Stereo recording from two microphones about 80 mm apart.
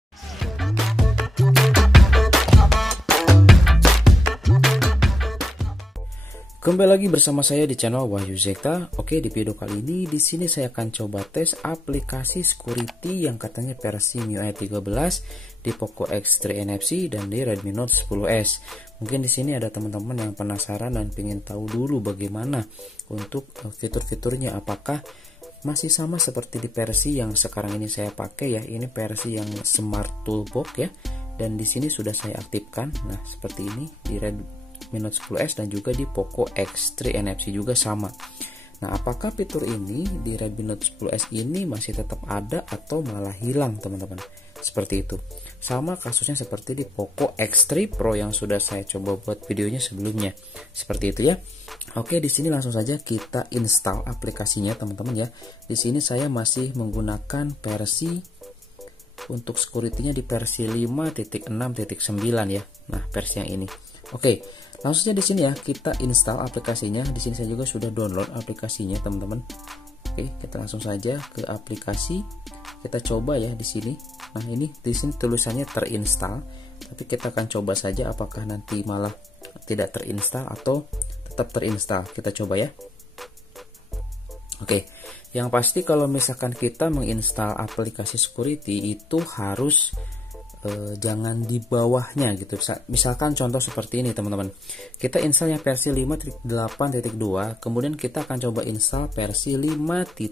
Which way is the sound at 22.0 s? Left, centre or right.
Centre.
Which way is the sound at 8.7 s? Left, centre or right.
Centre.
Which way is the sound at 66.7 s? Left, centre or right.
Left.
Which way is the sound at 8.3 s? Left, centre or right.
Centre.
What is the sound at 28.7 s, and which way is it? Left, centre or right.
Speech, left.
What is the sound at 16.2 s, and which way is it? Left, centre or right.
Speech, centre.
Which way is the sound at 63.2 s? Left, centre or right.
Centre.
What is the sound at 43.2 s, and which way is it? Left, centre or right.
Speech, left.